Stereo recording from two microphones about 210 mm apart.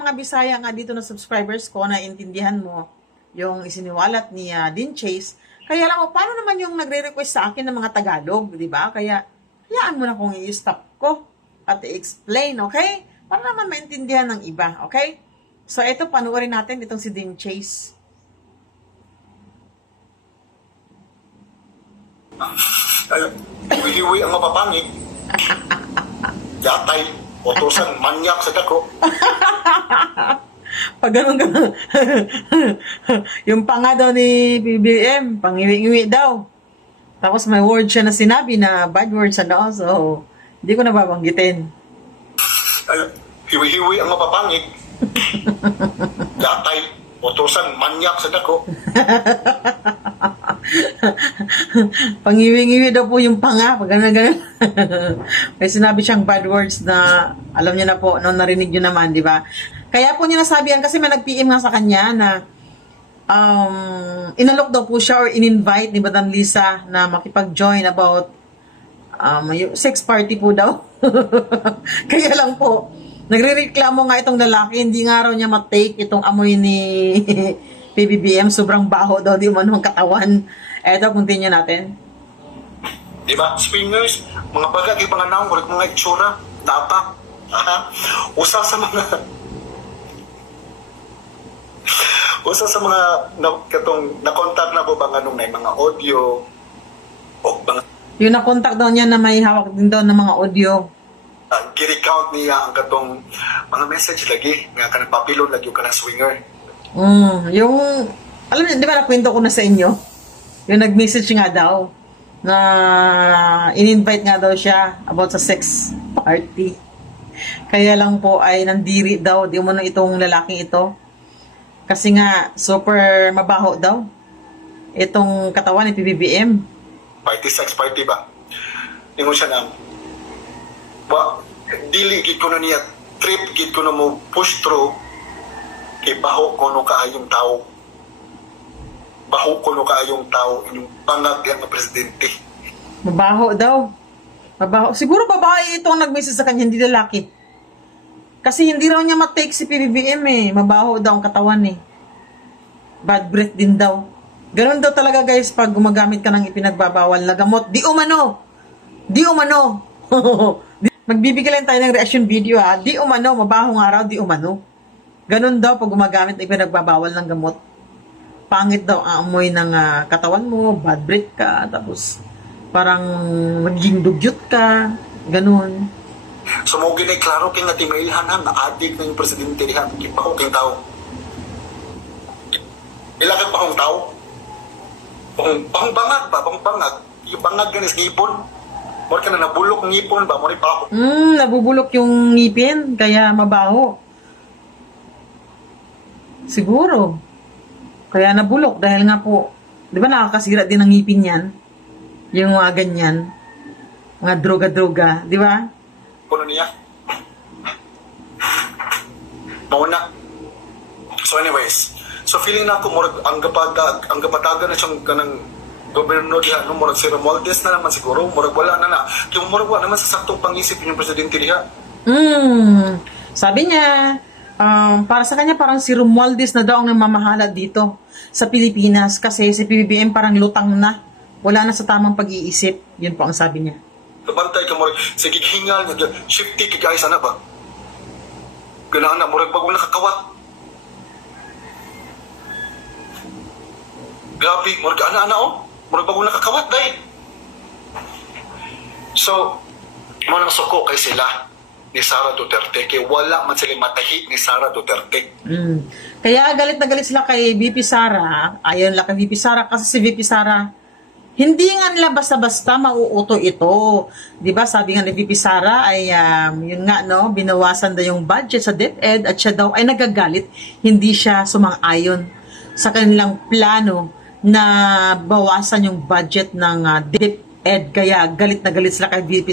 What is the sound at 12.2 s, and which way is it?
A woman's voice, 50° left (ahead or behind).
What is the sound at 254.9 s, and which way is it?
A man's voice, 25° left (ahead or behind).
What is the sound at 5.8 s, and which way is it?
Speech, 65° left (ahead or behind).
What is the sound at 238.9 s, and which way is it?
A man's voice, 25° left (ahead or behind).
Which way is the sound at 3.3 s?
60° left (ahead or behind).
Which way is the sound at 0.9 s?
70° left (ahead or behind).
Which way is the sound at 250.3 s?
45° left (ahead or behind).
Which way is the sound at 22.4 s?
10° left (ahead or behind).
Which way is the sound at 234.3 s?
25° left (ahead or behind).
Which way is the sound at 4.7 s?
15° left (ahead or behind).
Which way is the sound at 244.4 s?
25° left (ahead or behind).